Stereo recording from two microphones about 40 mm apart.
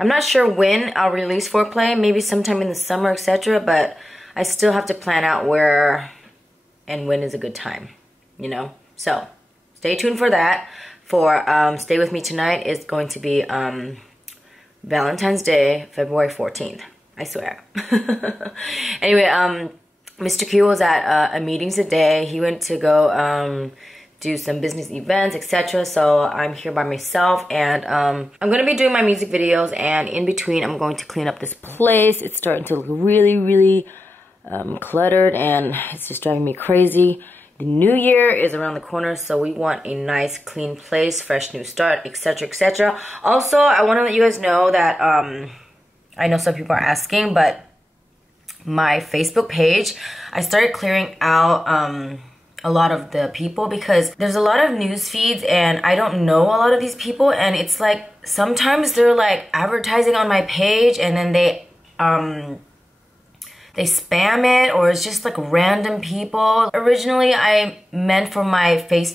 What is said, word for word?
I'm not sure when I'll release Foreplay, maybe sometime in the summer, et cetera. But I still have to plan out where and when is a good time, you know? So stay tuned for that. For um, Stay With Me Tonight is going to be um, Valentine's Day, February fourteenth. I swear. Anyway, um, Mister Q was at uh, a meeting today. He went to go um, do some business events, et cetera. So I'm here by myself, and um, I'm gonna be doing my music videos, and in between I'm going to clean up this place. It's starting to look really, really um, cluttered, and it's just driving me crazy. The new year is around the corner, so we want a nice, clean place, fresh new start, et cetera, et cetera. Also, I want to let you guys know that um, I know some people are asking, but my Facebook page, I started clearing out um, a lot of the people because there's a lot of news feeds, and I don't know a lot of these people, and it's like sometimes they're like advertising on my page, and then they um. they spam it, or it's just like random people. Originally, I meant for my face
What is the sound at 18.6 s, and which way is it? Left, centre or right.
A woman's voice, centre.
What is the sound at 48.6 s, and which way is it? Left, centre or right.
Speech, centre.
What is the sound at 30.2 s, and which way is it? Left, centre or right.
Speech, centre.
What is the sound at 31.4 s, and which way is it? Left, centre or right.
Speech, left.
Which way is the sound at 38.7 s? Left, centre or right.
Centre.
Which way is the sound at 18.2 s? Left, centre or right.
Left.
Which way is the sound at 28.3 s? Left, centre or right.
Right.